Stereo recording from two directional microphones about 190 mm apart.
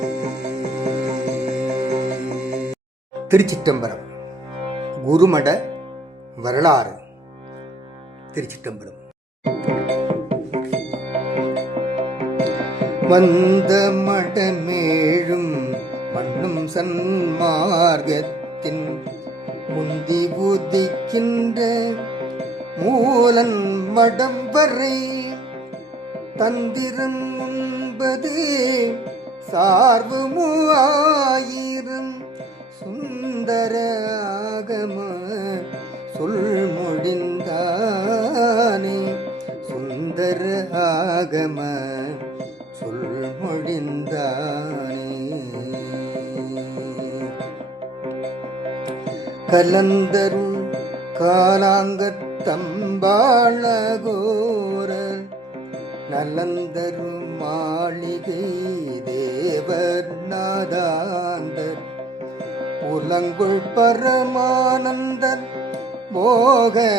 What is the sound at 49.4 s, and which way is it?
Music, 20° right (ahead or behind).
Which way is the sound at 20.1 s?
20° right (ahead or behind).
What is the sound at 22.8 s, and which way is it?
Music, 20° right (ahead or behind).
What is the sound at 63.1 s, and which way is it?
Music, 20° right (ahead or behind).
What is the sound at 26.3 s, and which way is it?
Music, 15° right (ahead or behind).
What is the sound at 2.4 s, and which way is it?
Music, 5° right (ahead or behind).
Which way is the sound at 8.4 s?
10° right (ahead or behind).